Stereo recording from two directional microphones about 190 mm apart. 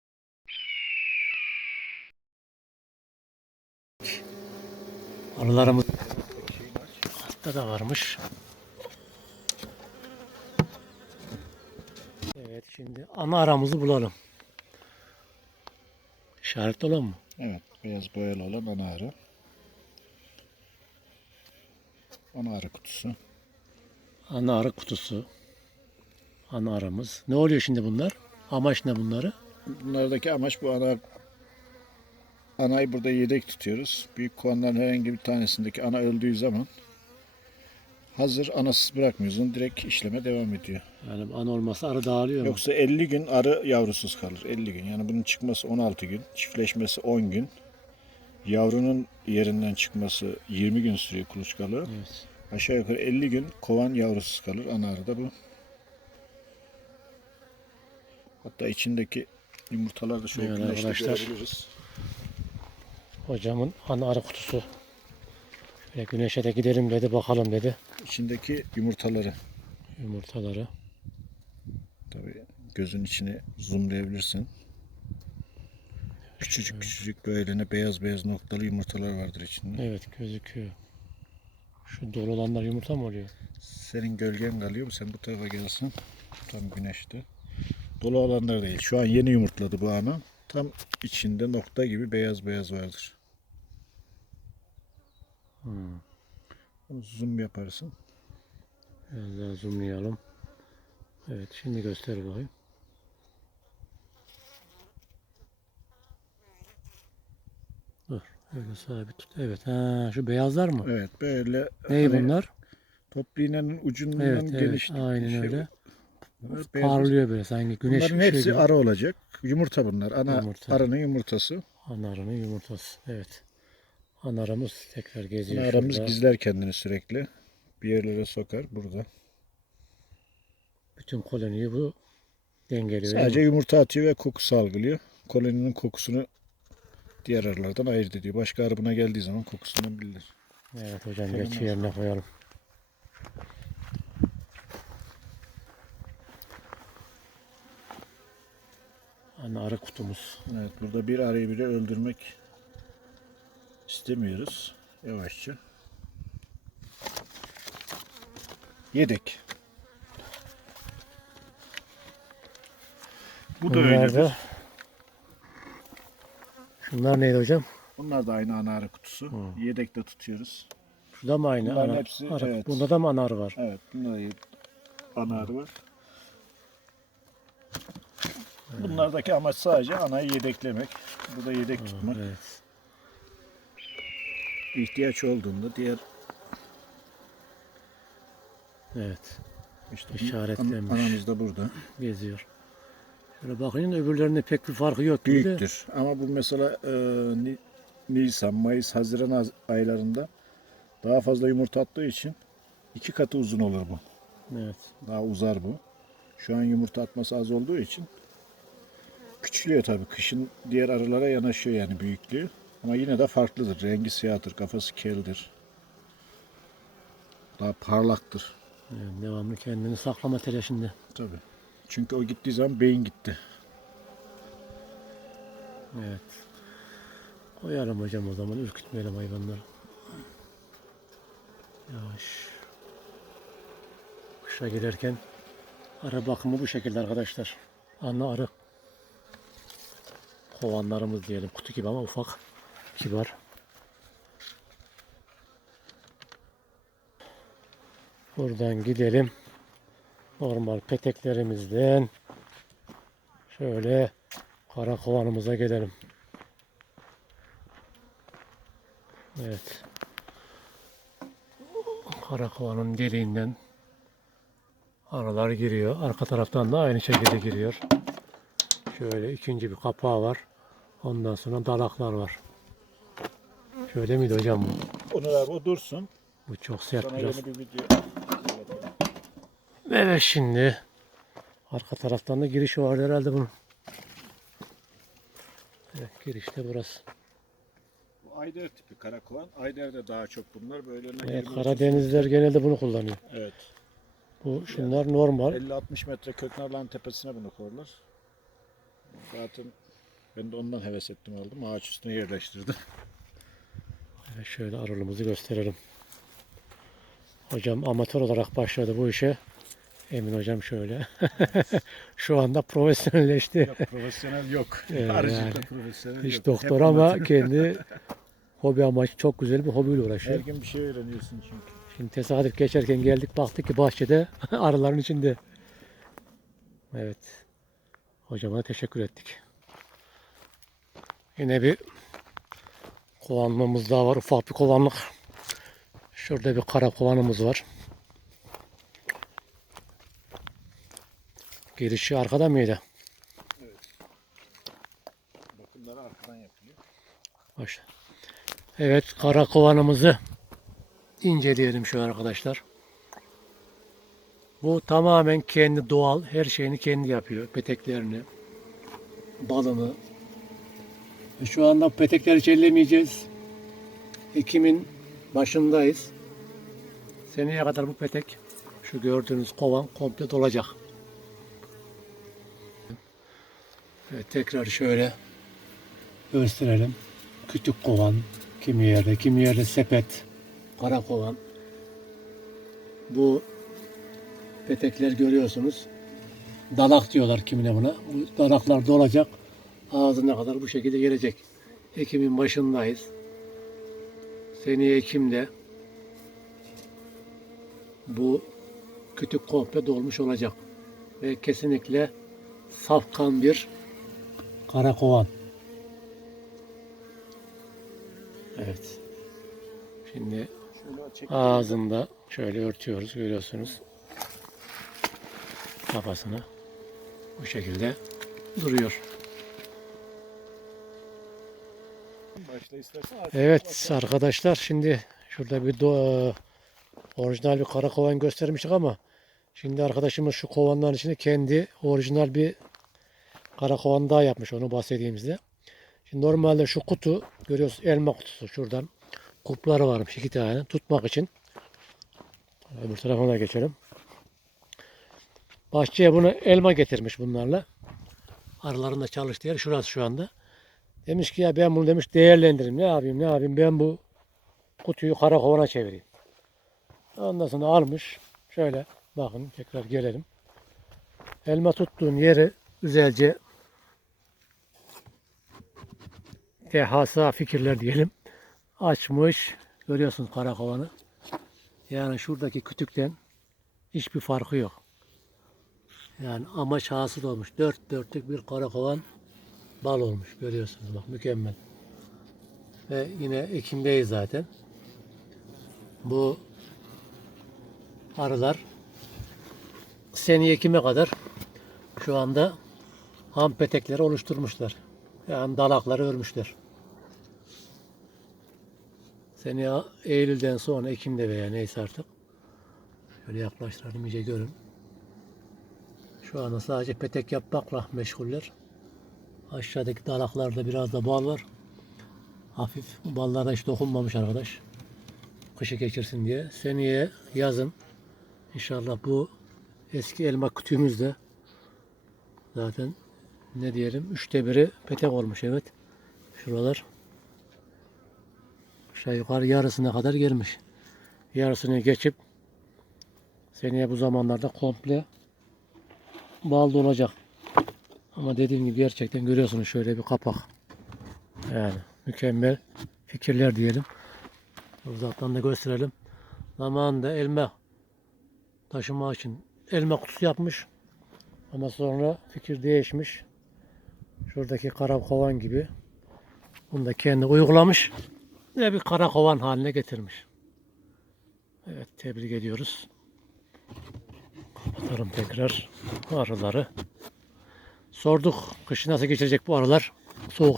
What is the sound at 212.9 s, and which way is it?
Speech, 50° right (ahead or behind).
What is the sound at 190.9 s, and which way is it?
Speech, 60° right (ahead or behind).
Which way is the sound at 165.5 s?
Centre (ahead or behind).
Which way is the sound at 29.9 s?
50° left (ahead or behind).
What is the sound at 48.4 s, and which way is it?
Speech, 35° left (ahead or behind).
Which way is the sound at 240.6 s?
10° left (ahead or behind).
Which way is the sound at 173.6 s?
40° right (ahead or behind).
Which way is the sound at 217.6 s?
55° right (ahead or behind).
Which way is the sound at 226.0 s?
10° left (ahead or behind).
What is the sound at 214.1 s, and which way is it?
Speech, 50° right (ahead or behind).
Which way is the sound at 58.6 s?
45° left (ahead or behind).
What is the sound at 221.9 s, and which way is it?
Speech, 55° right (ahead or behind).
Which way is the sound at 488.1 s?
5° left (ahead or behind).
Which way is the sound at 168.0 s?
55° right (ahead or behind).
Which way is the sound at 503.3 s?
5° left (ahead or behind).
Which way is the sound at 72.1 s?
60° left (ahead or behind).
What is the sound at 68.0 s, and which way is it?
Speech, 60° left (ahead or behind).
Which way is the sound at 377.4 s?
Centre (ahead or behind).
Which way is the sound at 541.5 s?
10° left (ahead or behind).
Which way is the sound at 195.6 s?
60° right (ahead or behind).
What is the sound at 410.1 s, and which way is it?
Speech, centre (ahead or behind).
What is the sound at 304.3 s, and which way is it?
Speech, 5° left (ahead or behind).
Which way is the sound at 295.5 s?
20° left (ahead or behind).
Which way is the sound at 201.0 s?
45° right (ahead or behind).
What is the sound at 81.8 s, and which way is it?
Speech, centre (ahead or behind).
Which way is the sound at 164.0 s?
10° left (ahead or behind).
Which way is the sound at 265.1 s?
10° right (ahead or behind).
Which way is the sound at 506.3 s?
Centre (ahead or behind).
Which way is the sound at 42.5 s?
35° left (ahead or behind).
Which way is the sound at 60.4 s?
Centre (ahead or behind).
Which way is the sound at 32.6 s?
50° left (ahead or behind).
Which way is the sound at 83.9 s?
65° left (ahead or behind).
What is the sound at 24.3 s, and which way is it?
Speech, centre (ahead or behind).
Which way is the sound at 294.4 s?
Centre (ahead or behind).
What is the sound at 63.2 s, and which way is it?
Speech, centre (ahead or behind).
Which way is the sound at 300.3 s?
50° left (ahead or behind).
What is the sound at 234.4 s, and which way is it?
Speech, 10° left (ahead or behind).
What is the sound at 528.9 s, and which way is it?
Speech, 15° left (ahead or behind).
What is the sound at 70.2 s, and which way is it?
Speech, centre (ahead or behind).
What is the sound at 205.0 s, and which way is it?
Speech, 45° right (ahead or behind).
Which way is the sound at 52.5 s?
40° left (ahead or behind).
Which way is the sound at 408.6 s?
Centre (ahead or behind).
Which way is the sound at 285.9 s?
5° right (ahead or behind).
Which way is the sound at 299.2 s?
10° left (ahead or behind).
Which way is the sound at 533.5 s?
10° left (ahead or behind).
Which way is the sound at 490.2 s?
10° left (ahead or behind).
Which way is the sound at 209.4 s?
45° right (ahead or behind).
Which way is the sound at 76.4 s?
75° left (ahead or behind).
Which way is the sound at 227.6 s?
10° left (ahead or behind).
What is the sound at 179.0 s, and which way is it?
Speech, 35° right (ahead or behind).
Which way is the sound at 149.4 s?
5° left (ahead or behind).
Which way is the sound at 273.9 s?
5° right (ahead or behind).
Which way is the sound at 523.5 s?
Centre (ahead or behind).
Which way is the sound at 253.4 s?
5° left (ahead or behind).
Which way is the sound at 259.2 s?
5° right (ahead or behind).